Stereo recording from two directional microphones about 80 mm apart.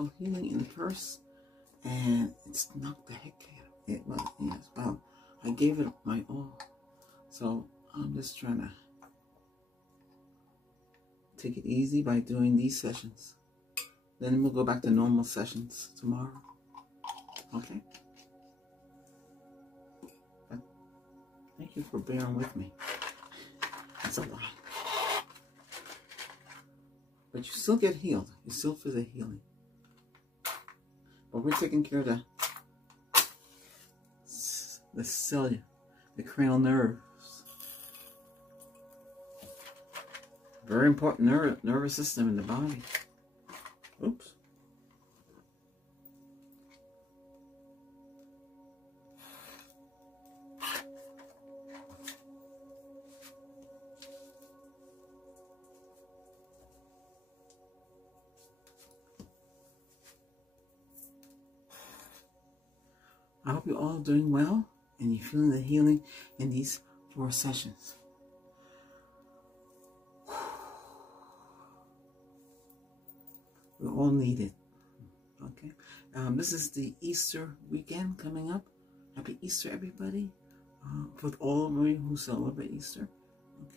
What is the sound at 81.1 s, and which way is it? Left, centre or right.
Speech, right.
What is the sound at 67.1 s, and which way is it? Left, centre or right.
A man's voice, right.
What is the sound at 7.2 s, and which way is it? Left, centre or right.
Speech, right.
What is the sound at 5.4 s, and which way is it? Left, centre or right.
Speech, right.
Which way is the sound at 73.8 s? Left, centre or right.
Right.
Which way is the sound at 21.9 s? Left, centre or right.
Right.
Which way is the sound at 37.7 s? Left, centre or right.
Left.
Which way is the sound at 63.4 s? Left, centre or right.
Right.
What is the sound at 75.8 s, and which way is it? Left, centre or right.
Speech, right.